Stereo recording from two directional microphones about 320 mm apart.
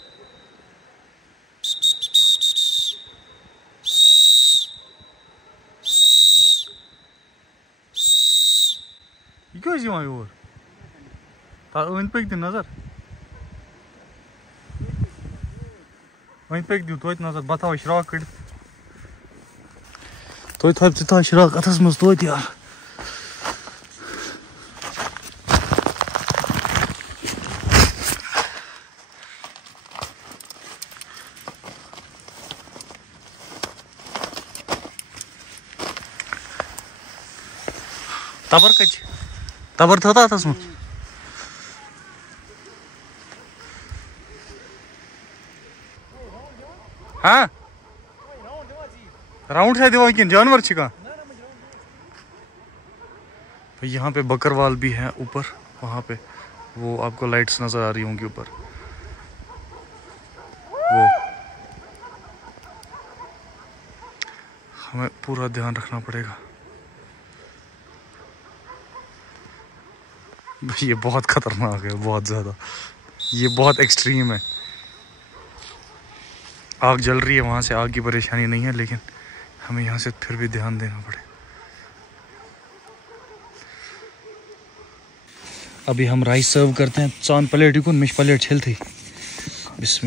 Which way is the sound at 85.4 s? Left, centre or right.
Centre.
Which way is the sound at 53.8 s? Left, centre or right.
Centre.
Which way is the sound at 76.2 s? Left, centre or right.
Centre.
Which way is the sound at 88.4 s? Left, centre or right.
Centre.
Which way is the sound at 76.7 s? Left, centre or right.
Centre.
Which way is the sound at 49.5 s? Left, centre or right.
Centre.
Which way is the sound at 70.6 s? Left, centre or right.
Centre.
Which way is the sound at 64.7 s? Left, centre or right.
Centre.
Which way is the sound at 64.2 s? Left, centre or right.
Centre.